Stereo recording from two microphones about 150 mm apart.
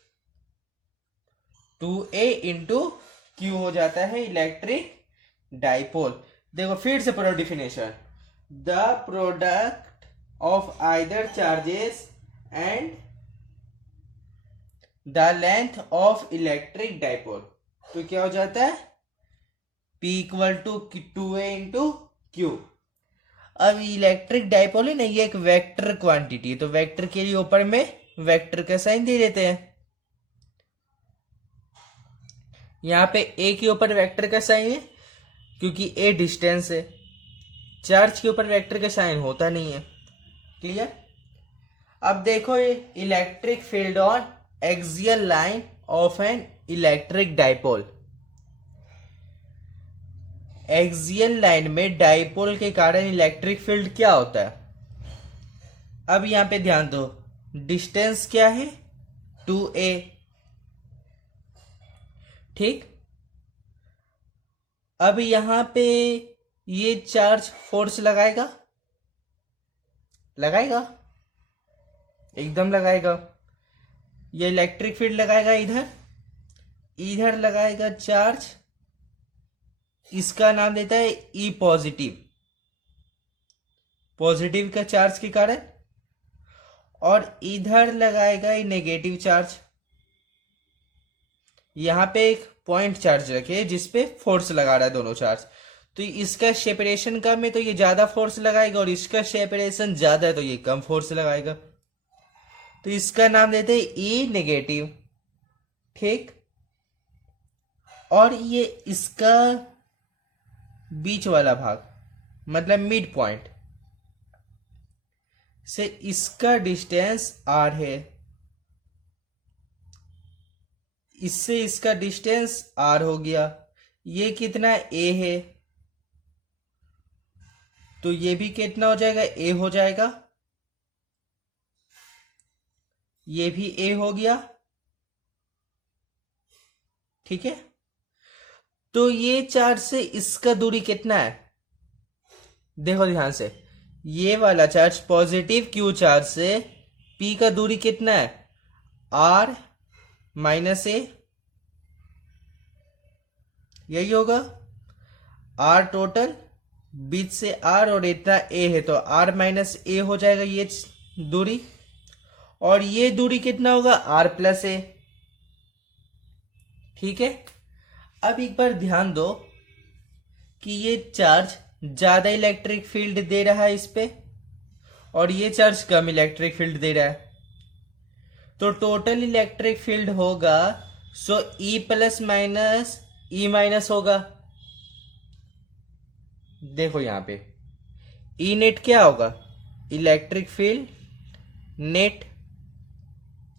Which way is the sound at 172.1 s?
35° right (ahead or behind).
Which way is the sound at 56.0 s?
45° right (ahead or behind).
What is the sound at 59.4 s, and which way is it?
A man's voice, 55° right (ahead or behind).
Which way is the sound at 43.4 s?
5° left (ahead or behind).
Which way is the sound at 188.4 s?
35° right (ahead or behind).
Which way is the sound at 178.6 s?
40° right (ahead or behind).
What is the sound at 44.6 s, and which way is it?
Speech, 20° right (ahead or behind).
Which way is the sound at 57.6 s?
35° right (ahead or behind).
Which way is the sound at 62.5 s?
35° right (ahead or behind).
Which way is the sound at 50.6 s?
40° right (ahead or behind).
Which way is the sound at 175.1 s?
40° right (ahead or behind).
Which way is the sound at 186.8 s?
25° right (ahead or behind).